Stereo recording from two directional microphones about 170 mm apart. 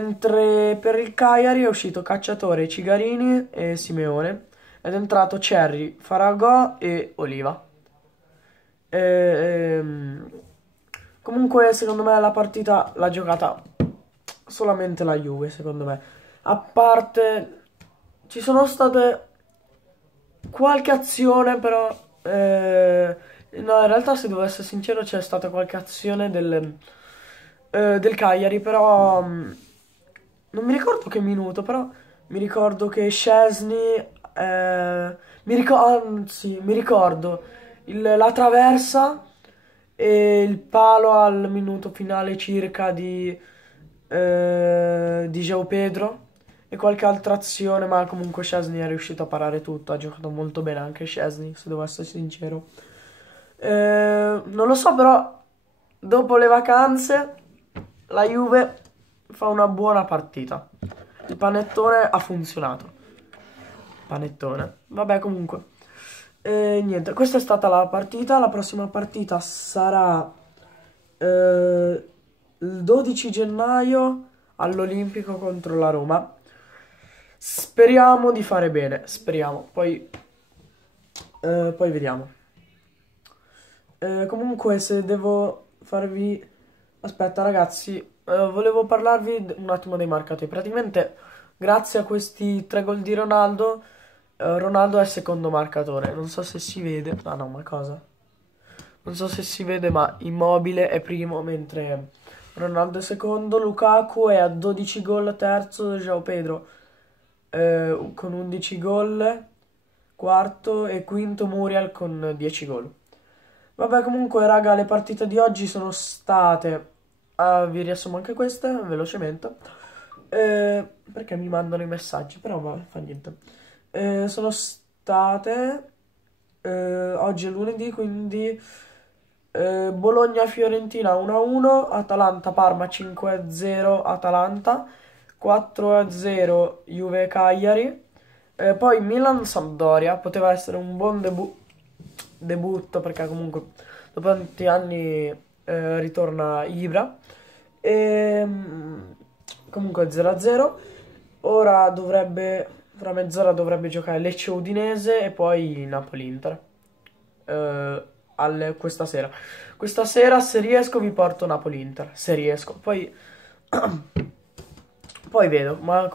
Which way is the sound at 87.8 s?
5° left (ahead or behind).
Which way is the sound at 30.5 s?
10° left (ahead or behind).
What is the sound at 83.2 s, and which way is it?
Speech, 15° left (ahead or behind).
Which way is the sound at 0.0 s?
10° left (ahead or behind).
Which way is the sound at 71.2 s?
20° left (ahead or behind).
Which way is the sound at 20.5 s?
5° left (ahead or behind).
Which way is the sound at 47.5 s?
10° left (ahead or behind).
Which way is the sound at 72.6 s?
15° left (ahead or behind).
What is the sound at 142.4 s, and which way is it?
Speech, 5° left (ahead or behind).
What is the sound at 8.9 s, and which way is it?
Speech, 10° left (ahead or behind).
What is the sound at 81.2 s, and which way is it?
Speech, 20° left (ahead or behind).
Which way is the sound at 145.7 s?
5° left (ahead or behind).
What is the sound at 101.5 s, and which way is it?
Speech, 20° left (ahead or behind).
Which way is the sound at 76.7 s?
Centre (ahead or behind).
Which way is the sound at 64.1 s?
5° left (ahead or behind).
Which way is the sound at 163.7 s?
15° left (ahead or behind).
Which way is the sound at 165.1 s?
15° left (ahead or behind).